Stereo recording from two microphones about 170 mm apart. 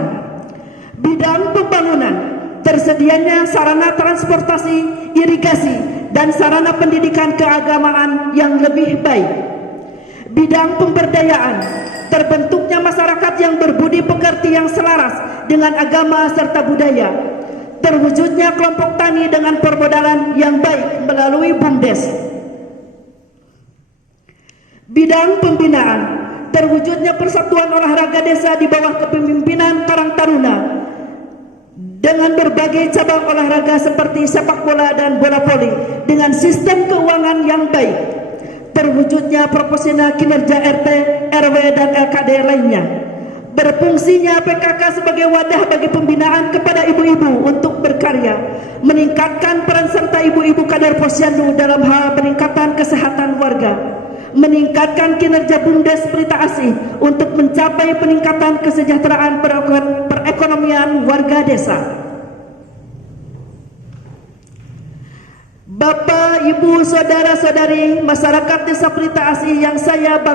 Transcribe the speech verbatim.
Bidang pembangunan, tersedianya sarana transportasi, irigasi, dan sarana pendidikan keagamaan yang lebih baik. Bidang pemberdayaan, terbentuknya masyarakat yang berbudi pekerti yang selaras dengan agama serta budaya. Terwujudnya kelompok tani dengan permodalan yang baik melalui BUMDes. Bidang pembinaan, terwujudnya persatuan olahraga desa di bawah kepemimpinan Karang Taruna dengan berbagai cabang olahraga seperti sepak bola dan bola voli dengan sistem keuangan yang baik. Terwujudnya proporsional kinerja R T, R W, dan L K D lainnya. Berfungsinya P K K sebagai wadah bagi pembinaan kepada ibu-ibu untuk berkarya, meningkatkan peran serta ibu-ibu kader Posyandu dalam hal peningkatan kesehatan warga, meningkatkan kinerja BUMDes Pelita Asih untuk mencapai peningkatan kesejahteraan perekonomian warga desa. Bapak, Ibu, Saudara-saudari masyarakat Desa Pelita Asih yang saya banggakan,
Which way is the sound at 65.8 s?
45° left (ahead or behind).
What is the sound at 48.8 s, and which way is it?
A man's voice, 45° left (ahead or behind).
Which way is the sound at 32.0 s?
45° left (ahead or behind).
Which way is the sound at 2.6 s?
45° left (ahead or behind).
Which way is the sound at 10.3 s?
45° left (ahead or behind).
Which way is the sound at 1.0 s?
45° left (ahead or behind).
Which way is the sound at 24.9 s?
45° left (ahead or behind).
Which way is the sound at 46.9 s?
45° left (ahead or behind).